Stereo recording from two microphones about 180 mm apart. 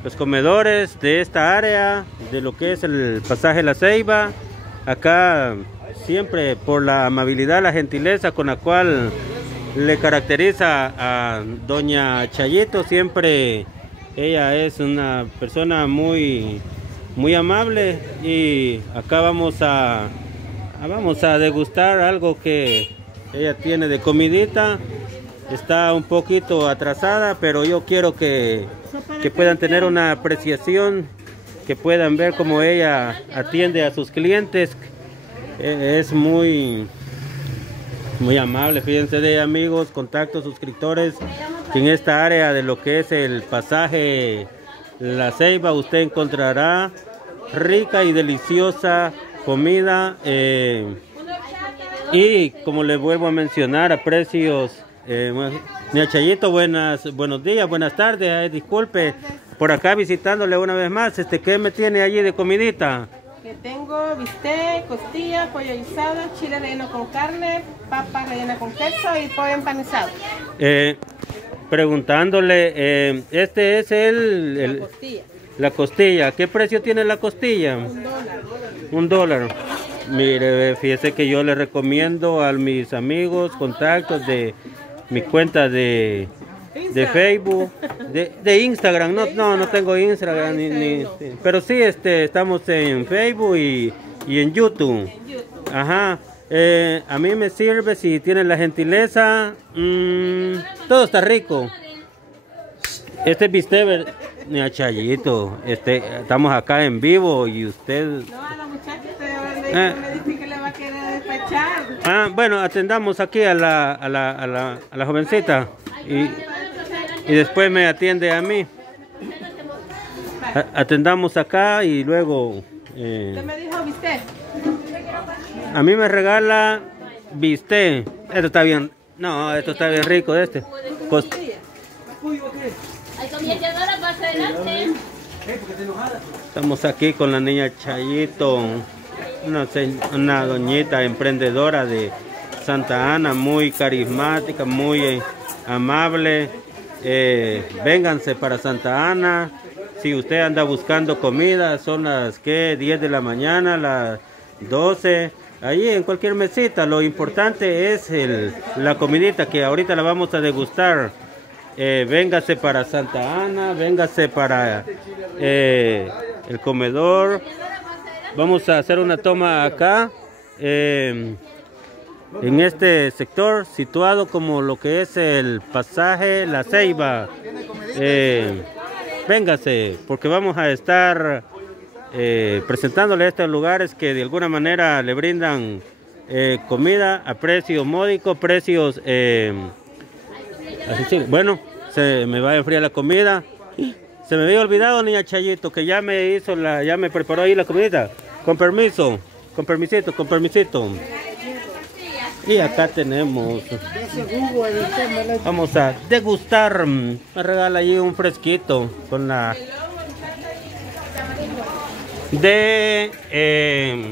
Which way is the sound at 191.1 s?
30° right (ahead or behind).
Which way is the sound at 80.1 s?
20° right (ahead or behind).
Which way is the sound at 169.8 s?
20° right (ahead or behind).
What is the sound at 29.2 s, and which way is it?
A man's voice, 10° right (ahead or behind).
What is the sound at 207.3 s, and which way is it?
A man's voice, 25° right (ahead or behind).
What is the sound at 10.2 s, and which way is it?
Speech, centre (ahead or behind).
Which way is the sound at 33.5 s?
5° left (ahead or behind).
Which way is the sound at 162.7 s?
30° right (ahead or behind).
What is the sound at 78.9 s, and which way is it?
Speech, 10° right (ahead or behind).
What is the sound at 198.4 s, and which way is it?
Speech, 15° right (ahead or behind).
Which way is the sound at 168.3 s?
40° right (ahead or behind).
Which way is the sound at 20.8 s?
50° right (ahead or behind).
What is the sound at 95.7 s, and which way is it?
Speech, 10° right (ahead or behind).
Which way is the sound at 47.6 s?
25° right (ahead or behind).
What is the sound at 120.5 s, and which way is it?
Speech, centre (ahead or behind).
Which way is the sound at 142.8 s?
10° right (ahead or behind).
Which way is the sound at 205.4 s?
10° right (ahead or behind).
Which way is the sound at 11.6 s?
20° right (ahead or behind).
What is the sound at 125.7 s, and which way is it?
Speech, 20° left (ahead or behind).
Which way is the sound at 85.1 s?
Centre (ahead or behind).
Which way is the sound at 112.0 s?
5° right (ahead or behind).